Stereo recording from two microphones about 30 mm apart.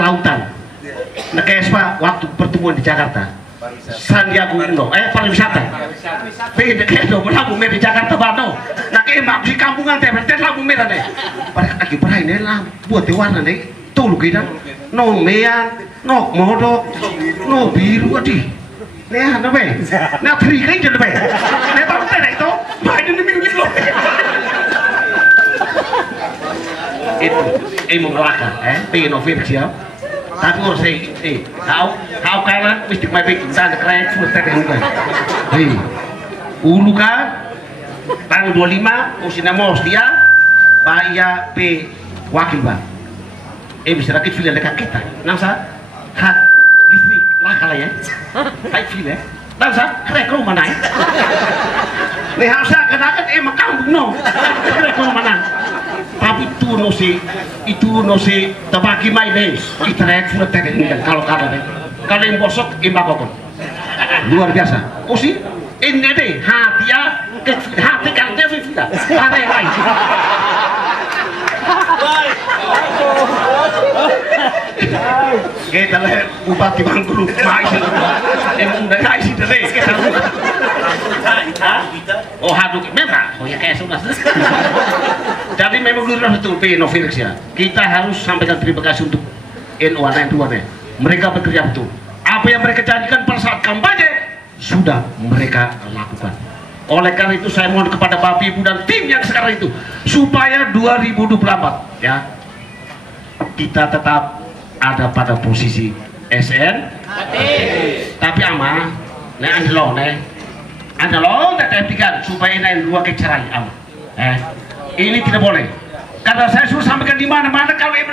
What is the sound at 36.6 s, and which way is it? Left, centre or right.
A man's voice, centre.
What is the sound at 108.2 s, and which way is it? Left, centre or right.
A man's voice, left.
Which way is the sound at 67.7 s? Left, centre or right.
Centre.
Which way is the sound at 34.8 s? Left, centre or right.
Centre.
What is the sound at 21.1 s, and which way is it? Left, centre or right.
A man's voice, centre.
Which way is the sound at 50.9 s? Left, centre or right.
Centre.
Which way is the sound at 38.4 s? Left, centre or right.
Left.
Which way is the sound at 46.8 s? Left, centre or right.
Left.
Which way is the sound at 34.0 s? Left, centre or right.
Centre.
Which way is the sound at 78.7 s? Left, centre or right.
Centre.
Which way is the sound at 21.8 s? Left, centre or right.
Centre.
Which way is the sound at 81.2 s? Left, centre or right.
Centre.